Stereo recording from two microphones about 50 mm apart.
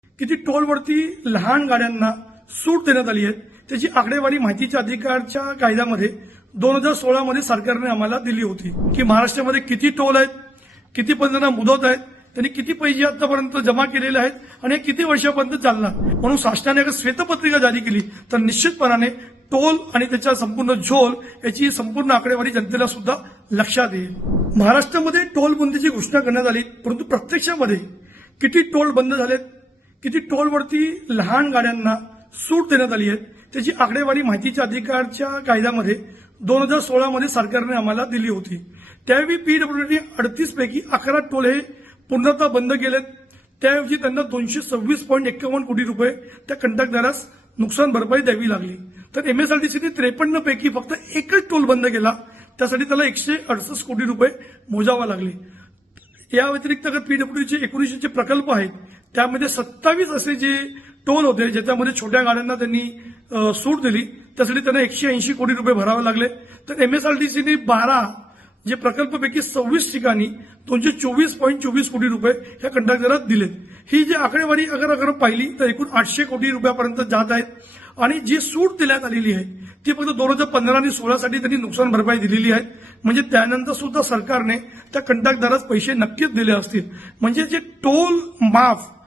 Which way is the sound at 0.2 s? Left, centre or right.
Right.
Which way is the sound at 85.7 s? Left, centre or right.
Right.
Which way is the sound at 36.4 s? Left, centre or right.
Right.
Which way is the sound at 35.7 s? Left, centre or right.
Right.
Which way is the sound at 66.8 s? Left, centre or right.
Right.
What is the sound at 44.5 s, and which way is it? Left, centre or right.
A man's voice, right.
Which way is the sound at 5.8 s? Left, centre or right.
Right.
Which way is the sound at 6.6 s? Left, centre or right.
Right.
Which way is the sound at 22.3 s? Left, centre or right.
Right.